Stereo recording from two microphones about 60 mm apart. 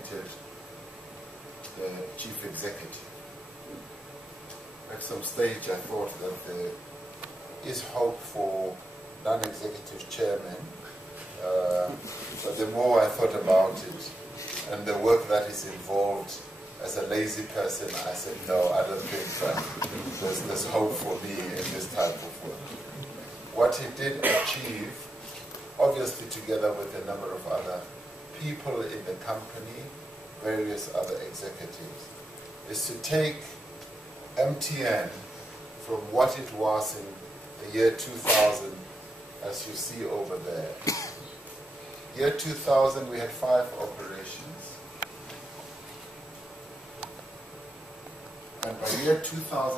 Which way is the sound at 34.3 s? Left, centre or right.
Centre.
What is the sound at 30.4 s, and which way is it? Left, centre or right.
Speech, centre.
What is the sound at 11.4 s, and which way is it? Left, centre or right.
Speech, centre.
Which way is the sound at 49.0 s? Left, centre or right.
Left.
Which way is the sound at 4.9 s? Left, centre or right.
Left.